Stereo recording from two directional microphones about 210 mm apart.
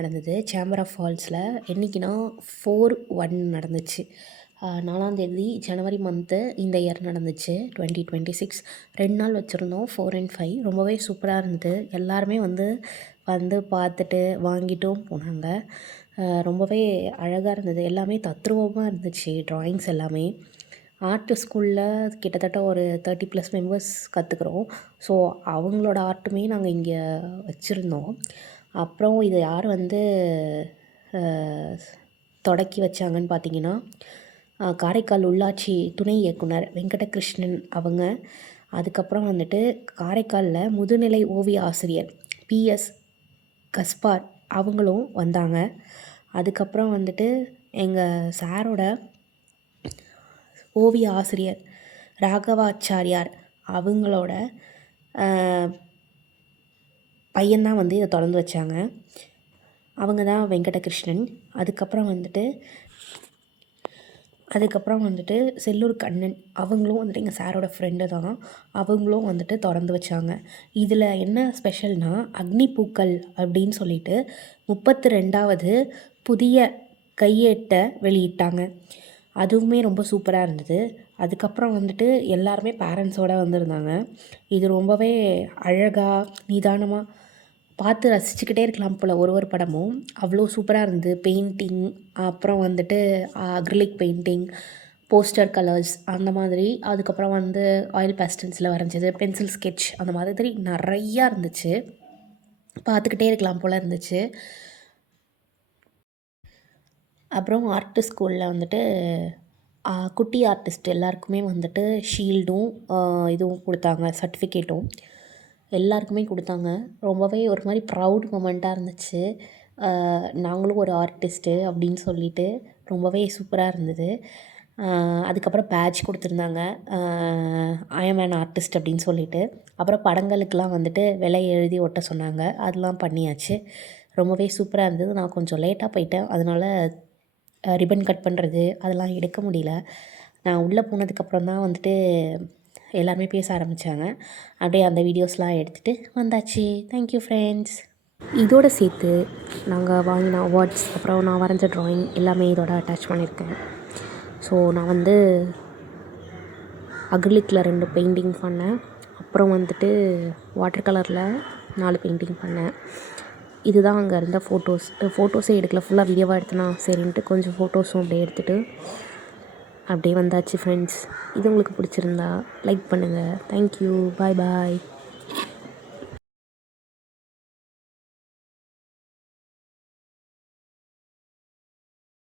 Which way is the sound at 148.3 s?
20° right (ahead or behind).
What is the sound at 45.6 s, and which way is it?
Speech, 35° right (ahead or behind).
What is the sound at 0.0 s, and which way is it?
A woman's voice, 35° right (ahead or behind).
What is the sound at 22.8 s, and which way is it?
A woman's voice, 30° right (ahead or behind).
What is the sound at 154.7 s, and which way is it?
Speech, 20° right (ahead or behind).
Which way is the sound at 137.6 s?
30° right (ahead or behind).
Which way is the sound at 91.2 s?
40° right (ahead or behind).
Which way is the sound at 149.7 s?
20° right (ahead or behind).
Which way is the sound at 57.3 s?
35° right (ahead or behind).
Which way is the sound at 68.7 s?
45° right (ahead or behind).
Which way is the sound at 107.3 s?
35° right (ahead or behind).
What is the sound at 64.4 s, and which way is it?
Speech, 50° right (ahead or behind).